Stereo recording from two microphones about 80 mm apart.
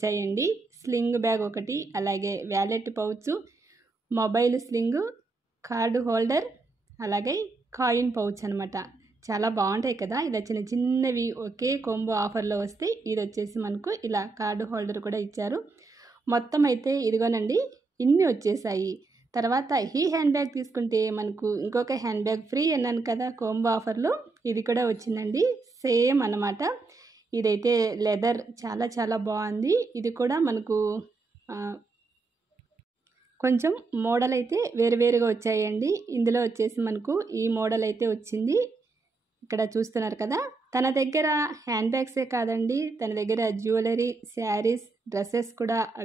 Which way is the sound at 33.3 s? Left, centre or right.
Right.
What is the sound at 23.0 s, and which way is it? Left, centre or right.
A woman's voice, right.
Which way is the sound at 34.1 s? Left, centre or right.
Right.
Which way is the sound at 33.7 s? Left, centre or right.
Centre.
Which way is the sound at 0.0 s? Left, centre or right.
Right.